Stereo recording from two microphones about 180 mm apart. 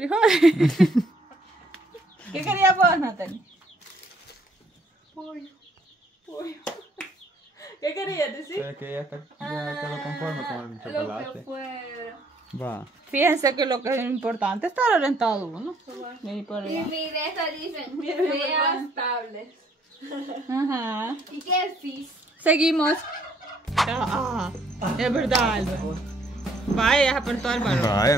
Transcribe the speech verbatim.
¿Qué querías vos, Natalie? Pollo. Pollo. ¿Qué querías decir? Es que ya está, ya está lo conforme con el chocolate. Lo que fuera. Va. Fíjense que lo que es importante es estar orientado uno. Y mire, esta dicen feas tablets. Ajá. ¿Y qué es fis? Seguimos. Ah, es verdad. Vaya, apretó el balón. Vaya.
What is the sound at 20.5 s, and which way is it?
Speech, 15° right (ahead or behind).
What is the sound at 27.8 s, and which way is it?
Speech, 20° left (ahead or behind).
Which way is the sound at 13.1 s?
15° right (ahead or behind).